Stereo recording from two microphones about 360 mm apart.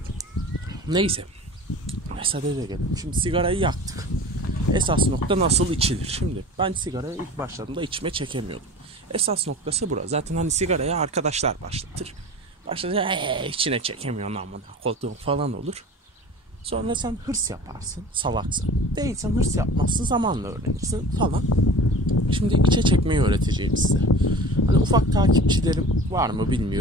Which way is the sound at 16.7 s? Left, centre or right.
Centre.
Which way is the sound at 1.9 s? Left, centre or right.
Centre.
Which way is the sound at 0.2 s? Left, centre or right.
Centre.